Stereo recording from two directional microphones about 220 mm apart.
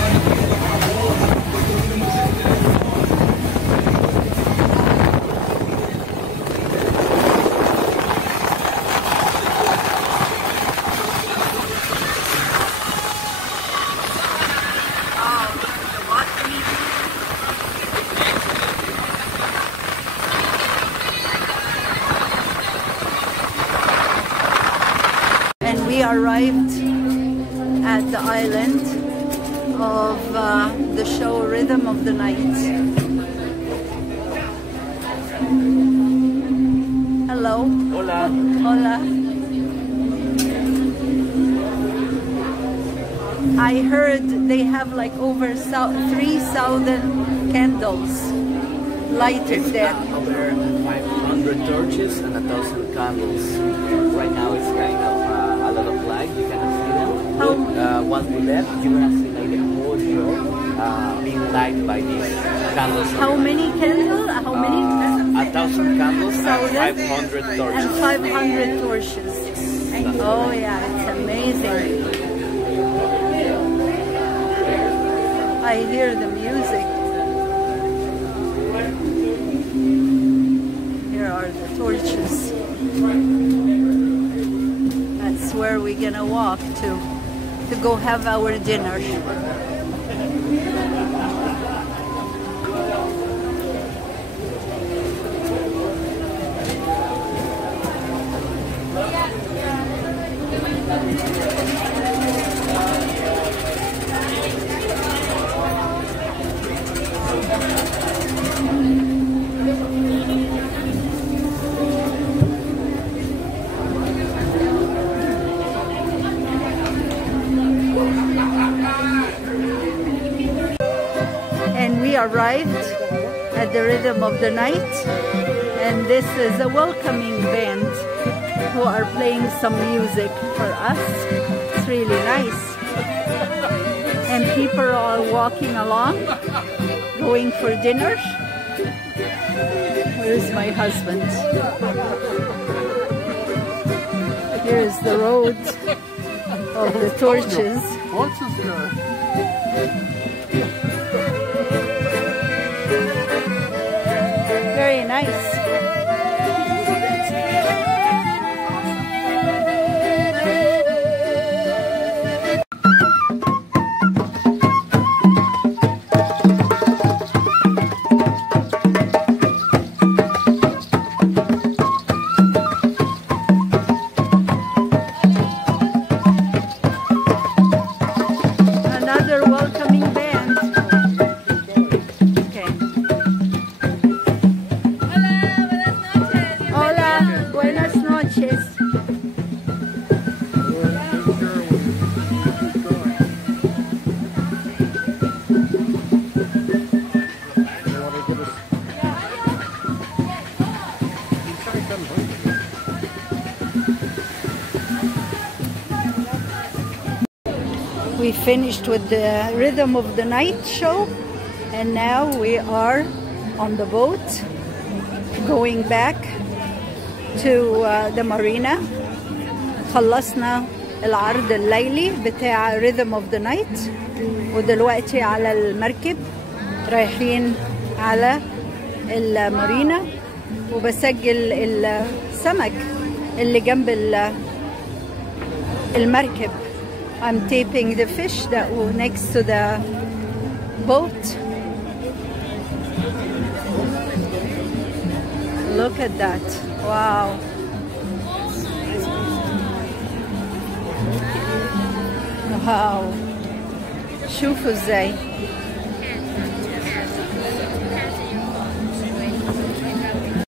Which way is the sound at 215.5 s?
5° left (ahead or behind).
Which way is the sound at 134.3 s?
5° left (ahead or behind).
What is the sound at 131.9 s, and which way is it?
Speech, 5° left (ahead or behind).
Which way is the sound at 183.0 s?
45° left (ahead or behind).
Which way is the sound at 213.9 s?
5° left (ahead or behind).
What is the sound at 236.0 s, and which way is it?
A woman's voice, centre (ahead or behind).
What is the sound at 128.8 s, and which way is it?
Speech, 5° left (ahead or behind).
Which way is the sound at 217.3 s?
Centre (ahead or behind).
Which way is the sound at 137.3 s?
Centre (ahead or behind).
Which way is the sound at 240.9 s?
Centre (ahead or behind).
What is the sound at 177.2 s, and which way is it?
Music, centre (ahead or behind).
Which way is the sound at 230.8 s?
5° left (ahead or behind).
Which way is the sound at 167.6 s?
10° left (ahead or behind).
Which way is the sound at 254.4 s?
Centre (ahead or behind).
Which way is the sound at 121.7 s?
Centre (ahead or behind).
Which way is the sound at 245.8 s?
Centre (ahead or behind).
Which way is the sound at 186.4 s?
5° left (ahead or behind).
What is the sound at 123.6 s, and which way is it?
Speech, centre (ahead or behind).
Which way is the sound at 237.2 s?
Centre (ahead or behind).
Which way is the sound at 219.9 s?
Centre (ahead or behind).